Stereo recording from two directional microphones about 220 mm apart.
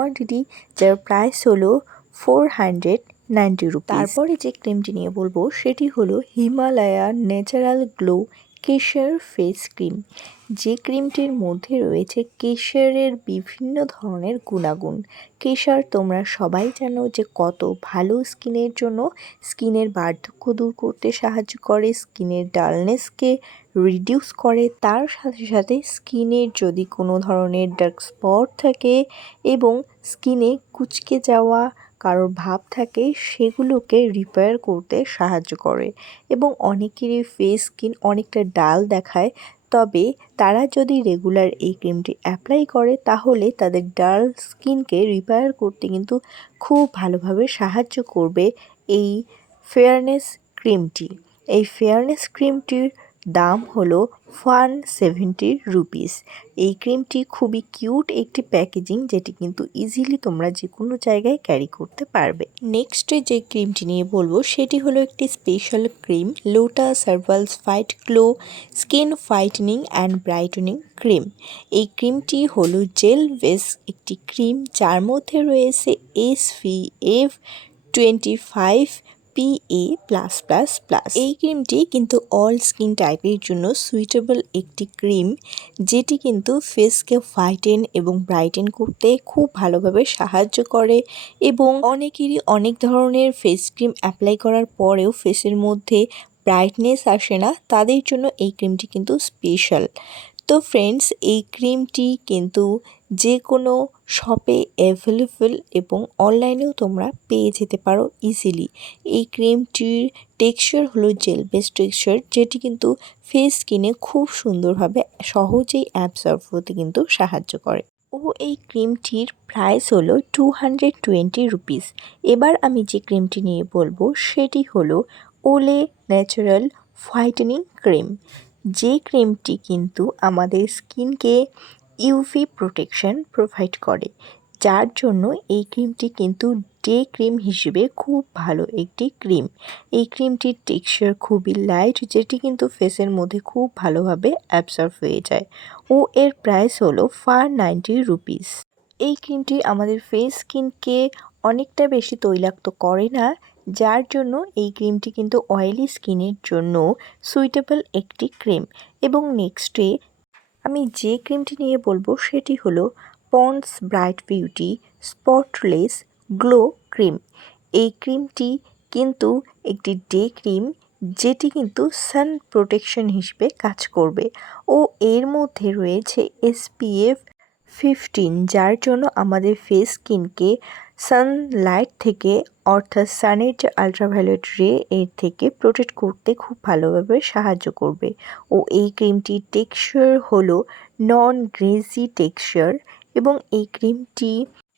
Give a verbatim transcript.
Quantity, যার price হলো four hundred ninety rupees. তারপরে যে ক্রিমটি নিয়ে বলবো সেটি হলো হিমালয়া ন্যাচারাল গ্লো কেশর ফেস ক্রিম। যে ক্রিমটির মধ্যে রয়েছে কেশরের বিভিন্ন ধরনের গুণাগুণ। কেশর তোমরা সবাই জানো যে কত ভালো স্কিনের জন্য, স্কিনের বার্ধক্য দূর করতে সাহায্য করে, স্কিনের ডালনেসকে রিডিউস করে, তার সাথে সাথে স্কিনের যদি কোনো ধরনের ডার্ক স্পট থাকে এবং স্কিনে কুচকে যাওয়া কারোর ভাব থাকে সেগুলোকে রিপেয়ার করতে সাহায্য করে। এবং অনেকেরই ফেস স্কিন অনেকটা ডাল দেখায়, তবে তারা যদি রেগুলার এই ক্রিমটি অ্যাপ্লাই করে তাহলে তাদের ডাল স্কিনকে রিপেয়ার করতে কিন্তু খুব ভালোভাবে সাহায্য করবে এই ফেয়ারনেস ক্রিমটি। এই ফেয়ারনেস ক্রিমটির দাম হলো ওয়ান সেভেন্টি রুপিস। এই ক্রিমটি খুবই কিউট একটি প্যাকেজিং, যেটি কিন্তু ইজিলি তোমরা যে কোনো জায়গায় ক্যারি করতে পারবে। নেক্সটে যে ক্রিমটি নিয়ে বলবো সেটি হলো একটি special cream, lotus herbals fight glow skin whitening and brightening cream. এই ক্রিমটি হলো জেল বেস একটি ক্রিম, যার মধ্যে রয়েছে S P F twenty five P A plus plus plus. এই ক্রিমটি কিন্তু অল স্কিন টাইপের জন্য সুইটেবল একটি ক্রিম, যেটি কিন্তু ফেসকে হোয়াইটেন এবং ব্রাইটেন করতে খুব ভালোভাবে সাহায্য করে। এবং অনেকেরই অনেক ধরনের ফেস ক্রিম অ্যাপ্লাই করার পরেও ফেসের মধ্যে ব্রাইটনেস আসে না, তাদের জন্য এই ক্রিমটি কিন্তু স্পেশাল। তো ফ্রেন্ডস, এই ক্রিমটি কিন্তু যে কোনো শপে অ্যাভেলেবল এবং অনলাইনেও তোমরা পেয়ে যেতে পারো ইজিলি। এই ক্রিমটির টেক্সচার হলো জেল বেস টেক্সচার, যেটি কিন্তু ফেস স্কিনে খুব সুন্দরভাবে সহজেই অ্যাবজর্ব হতে কিন্তু সাহায্য করে। ও এই ক্রিমটির প্রাইস হলো টু হান্ড্রেড টোয়েন্টি রুপিস। এবার আমি যে ক্রিমটি নিয়ে বলবো সেটি হলো ওলে ন্যাচারাল হোয়াইটেনিং ক্রিম। যে ক্রিমটি কিন্তু আমাদের স্কিনকে ইউভি প্রোটেকশন প্রোভাইড করে, যার জন্য এই ক্রিমটি কিন্তু ডে ক্রিম হিসেবে খুব ভালো একটি ক্রিম। এই ক্রিমটির টেক্সচার খুবই লাইট, যেটি কিন্তু ফেসের মধ্যে খুব ভালোভাবে অ্যাবজর্ব হয়ে যায়। ও এর প্রাইস হলো ফোর নাইনটি রুপিস। এই ক্রিমটি আমাদের ফেস স্কিনকে অনেকটা বেশি তৈলাক্ত করে না, যার জন্য এই ক্রিমটি কিন্তু অয়েলি স্কিনের জন্য সুইটেবল একটি ক্রিম। এবং নেক্সটে আমি যে ক্রিমটি নিয়ে বলবো সেটি হলো ponds bright beauty spotless glow cream. এই ক্রিমটি কিন্তু একটি ডে ক্রিম, যেটি কিন্তু সান প্রোটেকশন হিসেবে কাজ করবে। ও এর মধ্যে রয়েছে এস পি এফ ফিফটিন, যার জন্য আমাদের ফেস স্কিনকে সানলাইট থেকে অর্থাৎ সানের যে আলট্রাভায়োলেট রে এর থেকে প্রোটেক্ট করতে খুব ভালোভাবে সাহায্য করবে। ও এই ক্রিমটির টেক্সচার হলো নন গ্রেজি টেক্সচার এবং এই ক্রিমটি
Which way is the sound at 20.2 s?
20° right (ahead or behind).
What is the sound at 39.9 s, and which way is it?
Speech, 20° right (ahead or behind).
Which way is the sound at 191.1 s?
5° right (ahead or behind).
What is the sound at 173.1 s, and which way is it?
A woman's voice, 15° right (ahead or behind).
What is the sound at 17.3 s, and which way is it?
Speech, 20° right (ahead or behind).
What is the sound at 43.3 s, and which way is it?
Speech, 20° right (ahead or behind).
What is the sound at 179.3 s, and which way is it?
Speech, 15° right (ahead or behind).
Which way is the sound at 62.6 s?
20° right (ahead or behind).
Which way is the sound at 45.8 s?
25° right (ahead or behind).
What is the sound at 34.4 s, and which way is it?
Speech, 5° right (ahead or behind).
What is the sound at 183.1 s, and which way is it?
Speech, 15° right (ahead or behind).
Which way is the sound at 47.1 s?
5° right (ahead or behind).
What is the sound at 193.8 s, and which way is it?
A woman's voice, 5° right (ahead or behind).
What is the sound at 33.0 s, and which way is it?
Speech, 20° right (ahead or behind).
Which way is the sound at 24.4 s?
25° right (ahead or behind).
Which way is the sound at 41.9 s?
5° right (ahead or behind).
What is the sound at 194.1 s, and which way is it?
Speech, 20° right (ahead or behind).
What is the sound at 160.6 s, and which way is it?
Speech, 10° right (ahead or behind).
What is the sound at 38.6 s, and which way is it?
Speech, 5° right (ahead or behind).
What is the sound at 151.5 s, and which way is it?
Speech, 15° right (ahead or behind).